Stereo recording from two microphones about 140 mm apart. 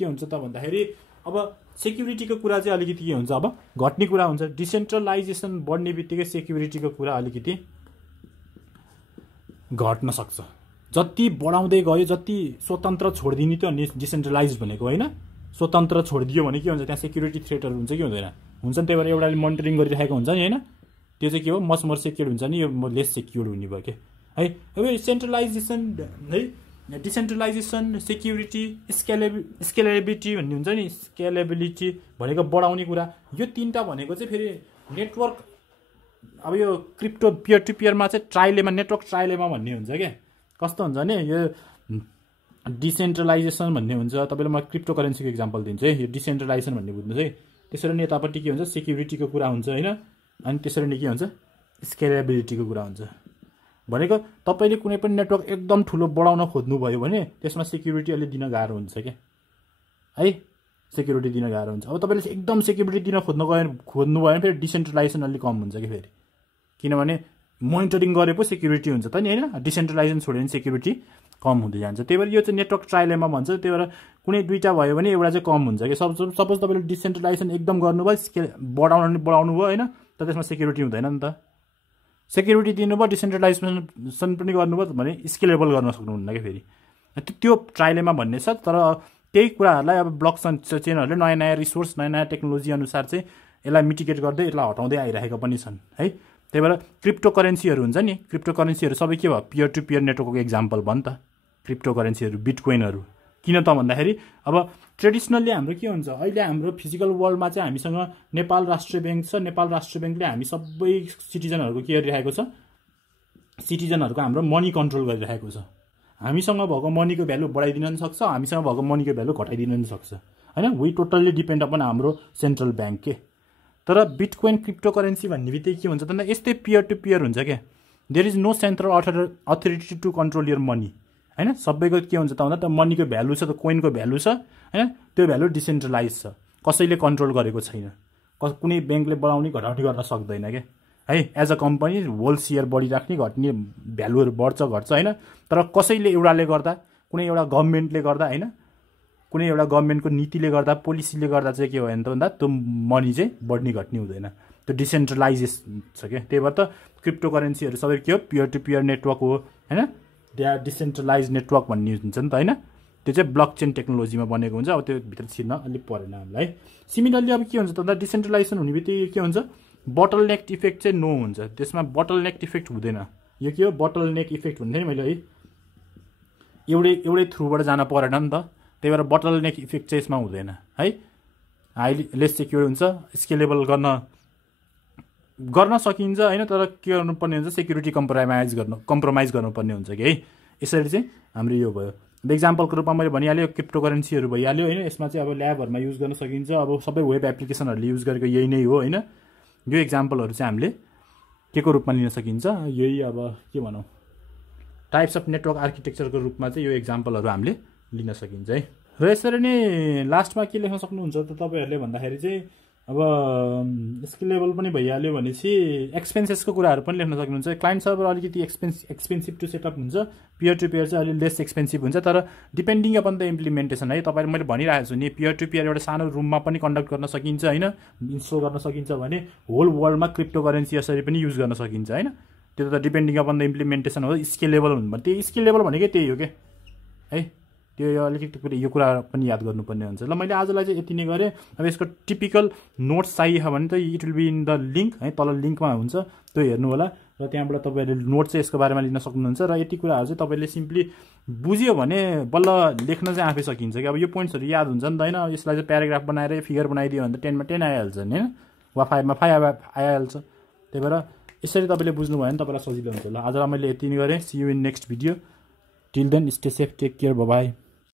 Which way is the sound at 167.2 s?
25° right (ahead or behind).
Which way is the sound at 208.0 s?
40° left (ahead or behind).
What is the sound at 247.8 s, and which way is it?
Speech, 40° right (ahead or behind).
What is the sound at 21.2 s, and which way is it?
Speech, 35° right (ahead or behind).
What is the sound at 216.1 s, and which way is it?
Speech, 20° right (ahead or behind).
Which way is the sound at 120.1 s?
40° right (ahead or behind).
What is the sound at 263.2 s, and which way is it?
Speech, 45° right (ahead or behind).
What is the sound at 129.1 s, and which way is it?
Speech, 25° right (ahead or behind).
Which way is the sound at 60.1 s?
35° right (ahead or behind).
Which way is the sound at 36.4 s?
25° right (ahead or behind).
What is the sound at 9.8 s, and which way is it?
Speech, 45° right (ahead or behind).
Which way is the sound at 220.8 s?
40° right (ahead or behind).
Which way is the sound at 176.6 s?
35° right (ahead or behind).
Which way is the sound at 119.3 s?
45° right (ahead or behind).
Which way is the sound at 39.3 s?
50° right (ahead or behind).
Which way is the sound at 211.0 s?
60° right (ahead or behind).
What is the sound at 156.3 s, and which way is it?
Speech, 15° right (ahead or behind).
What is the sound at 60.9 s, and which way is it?
Speech, 35° right (ahead or behind).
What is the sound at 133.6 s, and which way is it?
Speech, centre (ahead or behind).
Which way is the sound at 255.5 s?
20° right (ahead or behind).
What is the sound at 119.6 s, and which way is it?
Speech, 70° right (ahead or behind).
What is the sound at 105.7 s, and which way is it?
Speech, 85° right.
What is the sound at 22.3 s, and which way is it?
Speech, 40° right (ahead or behind).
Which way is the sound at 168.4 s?
30° right (ahead or behind).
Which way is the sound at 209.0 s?
15° right (ahead or behind).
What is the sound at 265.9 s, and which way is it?
Speech, 45° right (ahead or behind).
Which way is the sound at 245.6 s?
30° right (ahead or behind).